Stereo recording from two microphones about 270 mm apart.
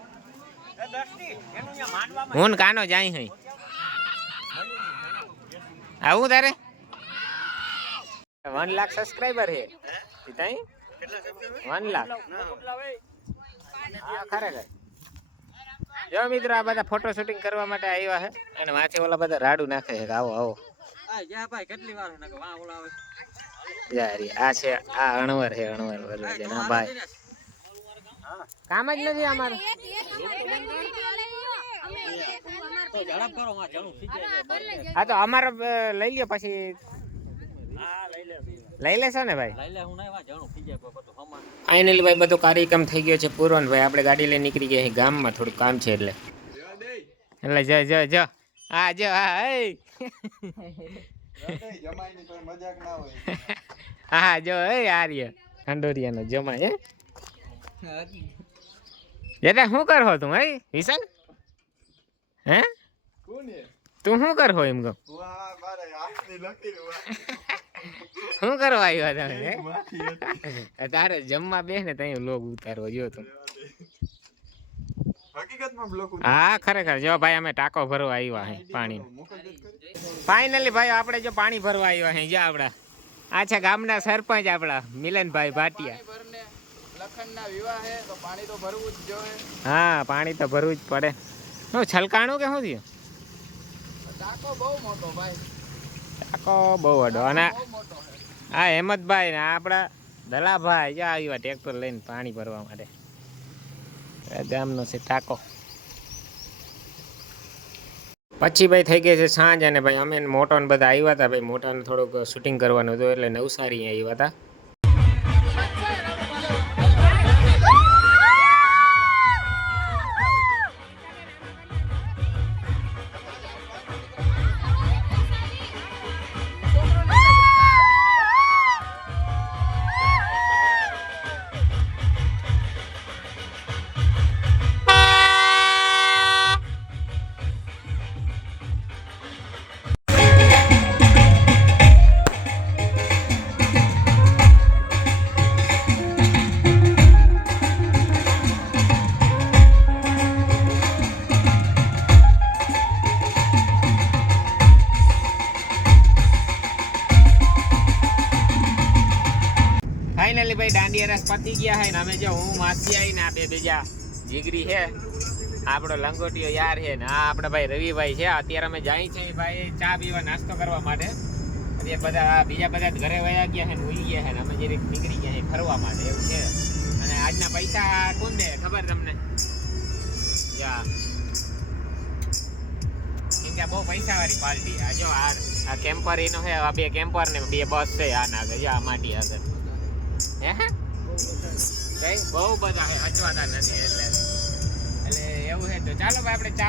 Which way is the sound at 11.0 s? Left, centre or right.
Right.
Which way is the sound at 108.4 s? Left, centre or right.
Right.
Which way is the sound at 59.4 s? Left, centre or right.
Centre.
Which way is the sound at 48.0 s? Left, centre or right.
Centre.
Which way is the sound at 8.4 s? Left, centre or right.
Centre.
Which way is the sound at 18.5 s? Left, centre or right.
Right.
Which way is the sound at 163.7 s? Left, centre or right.
Centre.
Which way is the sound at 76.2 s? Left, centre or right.
Centre.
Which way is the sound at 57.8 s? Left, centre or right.
Right.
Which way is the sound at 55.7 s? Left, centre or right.
Left.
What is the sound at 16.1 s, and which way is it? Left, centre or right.
Speech, centre.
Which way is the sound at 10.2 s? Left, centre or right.
Centre.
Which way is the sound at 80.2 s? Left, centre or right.
Centre.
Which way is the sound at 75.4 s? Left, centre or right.
Centre.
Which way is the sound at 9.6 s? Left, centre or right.
Right.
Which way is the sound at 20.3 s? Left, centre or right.
Centre.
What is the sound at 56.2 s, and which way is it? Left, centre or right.
Speech, centre.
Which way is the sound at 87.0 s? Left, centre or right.
Centre.